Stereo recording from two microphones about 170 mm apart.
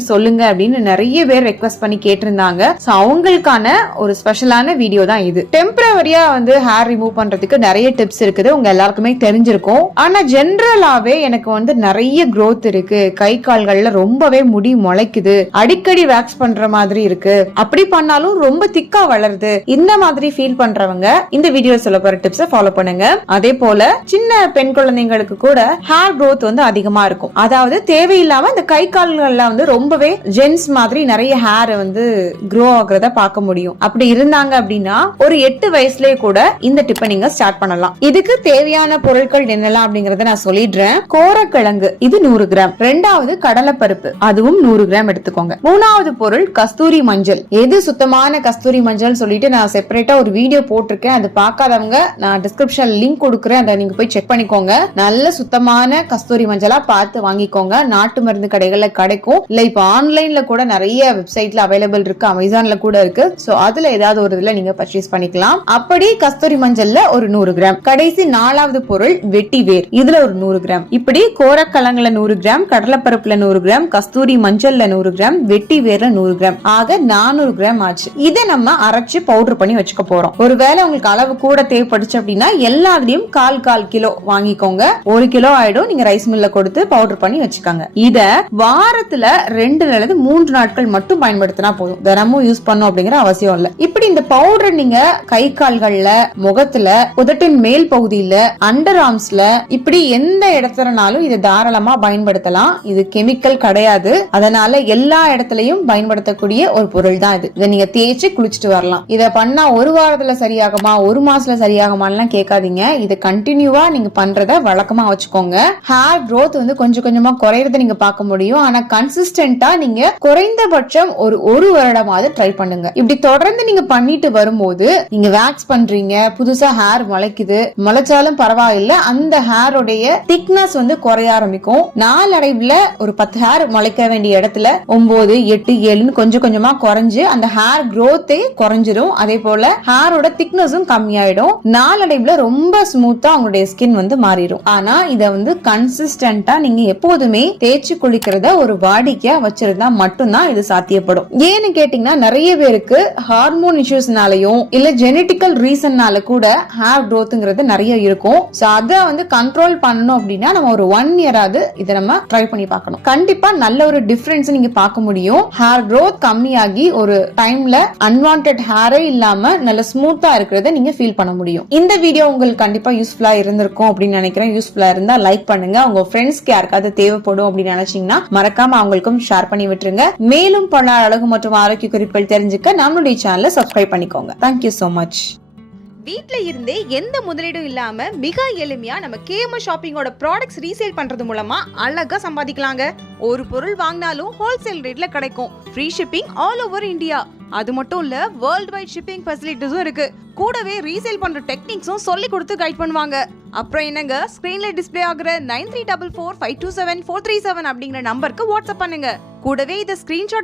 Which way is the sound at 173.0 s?
20° right (ahead or behind).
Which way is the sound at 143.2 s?
50° right (ahead or behind).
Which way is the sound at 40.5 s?
65° right (ahead or behind).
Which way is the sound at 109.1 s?
25° right (ahead or behind).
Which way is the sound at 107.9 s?
50° right (ahead or behind).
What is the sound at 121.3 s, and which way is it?
Speech, 40° right (ahead or behind).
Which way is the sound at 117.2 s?
25° right (ahead or behind).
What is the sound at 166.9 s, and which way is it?
Speech, 25° right (ahead or behind).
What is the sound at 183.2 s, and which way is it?
Speech, 20° right (ahead or behind).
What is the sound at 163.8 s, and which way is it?
Speech, 20° right (ahead or behind).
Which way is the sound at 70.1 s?
10° right (ahead or behind).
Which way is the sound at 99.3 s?
25° right (ahead or behind).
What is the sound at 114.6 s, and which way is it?
Speech, 35° right (ahead or behind).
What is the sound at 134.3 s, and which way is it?
Speech, 25° right (ahead or behind).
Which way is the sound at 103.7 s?
15° right (ahead or behind).